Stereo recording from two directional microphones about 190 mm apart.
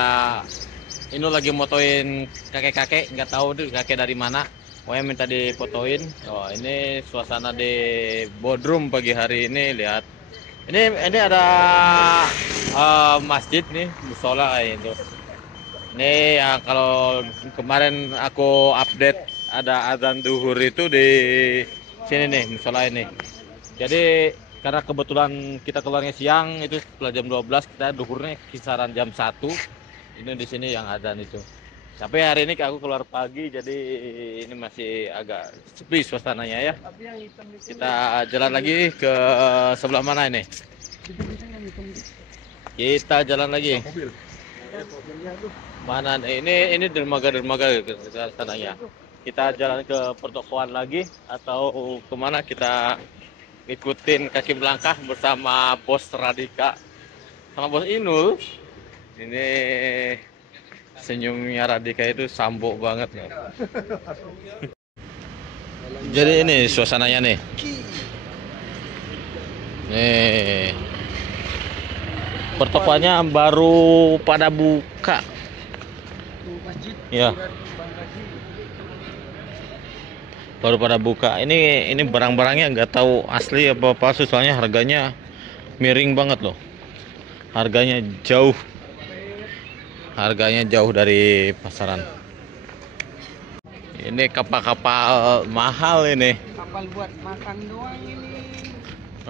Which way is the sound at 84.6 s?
55° right (ahead or behind).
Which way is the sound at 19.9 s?
5° left (ahead or behind).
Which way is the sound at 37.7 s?
5° left (ahead or behind).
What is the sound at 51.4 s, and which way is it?
Speech, 35° left (ahead or behind).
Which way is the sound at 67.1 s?
15° right (ahead or behind).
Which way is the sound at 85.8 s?
5° right (ahead or behind).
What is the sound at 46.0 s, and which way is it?
A man's voice, 10° left (ahead or behind).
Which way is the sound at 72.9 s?
15° left (ahead or behind).